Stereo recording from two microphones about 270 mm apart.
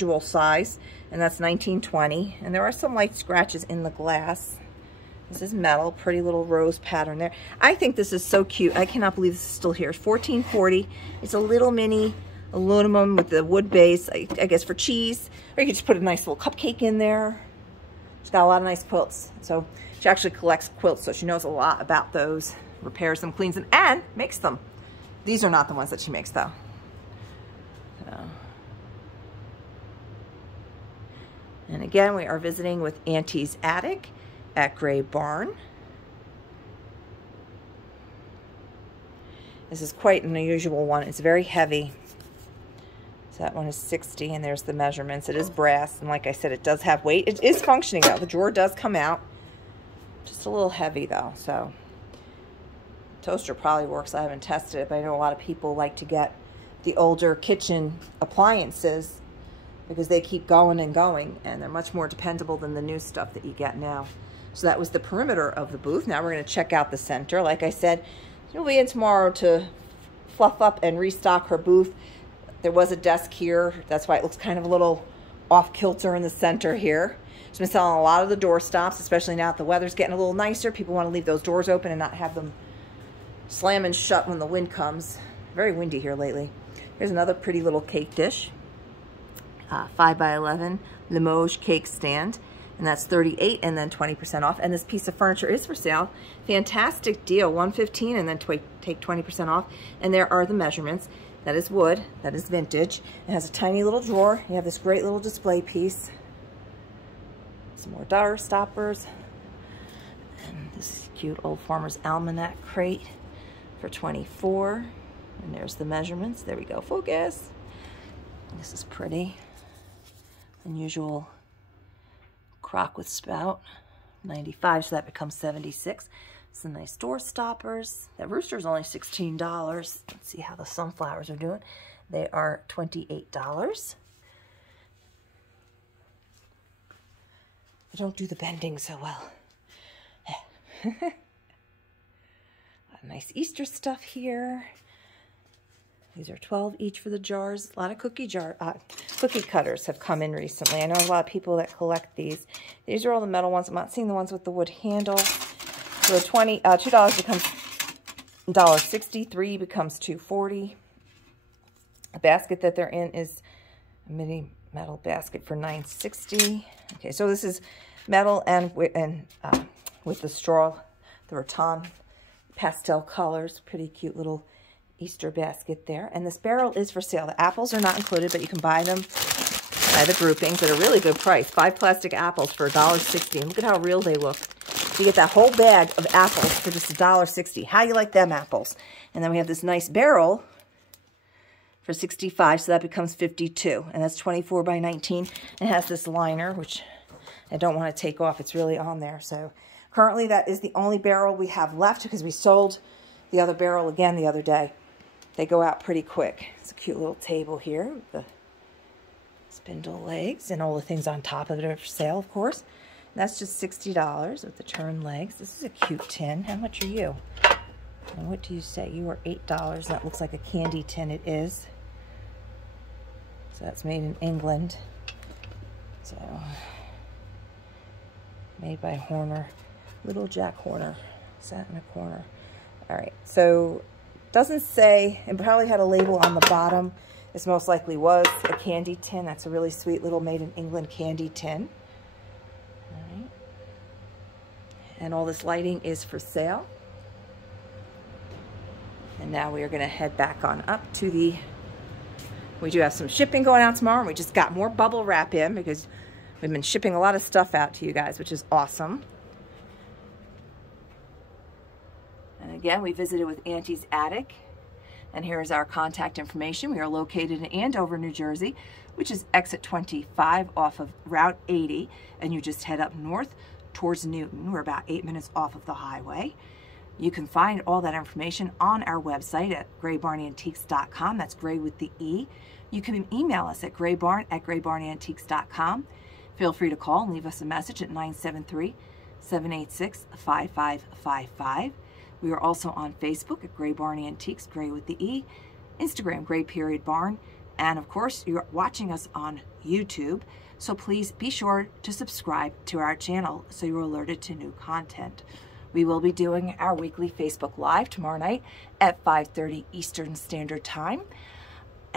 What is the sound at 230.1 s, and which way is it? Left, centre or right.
Dishes, centre.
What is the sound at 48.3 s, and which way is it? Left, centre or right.
Speech, centre.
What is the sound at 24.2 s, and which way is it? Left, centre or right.
Speech, centre.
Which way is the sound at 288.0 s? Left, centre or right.
Centre.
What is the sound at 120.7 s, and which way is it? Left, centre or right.
Speech, centre.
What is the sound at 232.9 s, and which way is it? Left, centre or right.
Dishes, centre.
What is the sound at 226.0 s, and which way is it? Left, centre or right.
Speech, centre.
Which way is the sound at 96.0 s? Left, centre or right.
Centre.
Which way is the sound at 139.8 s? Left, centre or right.
Centre.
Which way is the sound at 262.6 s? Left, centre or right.
Centre.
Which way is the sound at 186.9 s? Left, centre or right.
Centre.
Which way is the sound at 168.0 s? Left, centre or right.
Centre.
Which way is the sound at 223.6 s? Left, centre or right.
Centre.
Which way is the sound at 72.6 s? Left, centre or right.
Centre.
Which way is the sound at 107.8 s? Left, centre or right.
Centre.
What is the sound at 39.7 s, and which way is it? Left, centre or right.
Speech, centre.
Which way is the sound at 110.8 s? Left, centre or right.
Centre.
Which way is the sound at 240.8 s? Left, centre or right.
Centre.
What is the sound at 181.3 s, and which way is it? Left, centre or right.
Speech, centre.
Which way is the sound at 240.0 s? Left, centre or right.
Centre.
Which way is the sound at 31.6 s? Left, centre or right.
Centre.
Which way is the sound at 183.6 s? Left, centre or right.
Centre.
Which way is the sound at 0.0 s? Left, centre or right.
Centre.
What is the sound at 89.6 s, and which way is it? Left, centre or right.
A woman's voice, centre.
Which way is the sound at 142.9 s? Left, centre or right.
Centre.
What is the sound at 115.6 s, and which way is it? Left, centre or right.
A woman's voice, centre.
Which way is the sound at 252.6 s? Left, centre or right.
Centre.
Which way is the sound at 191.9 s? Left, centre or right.
Centre.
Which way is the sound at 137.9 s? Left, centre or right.
Centre.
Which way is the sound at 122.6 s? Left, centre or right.
Centre.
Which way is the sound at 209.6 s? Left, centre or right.
Centre.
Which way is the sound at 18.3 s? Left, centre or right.
Centre.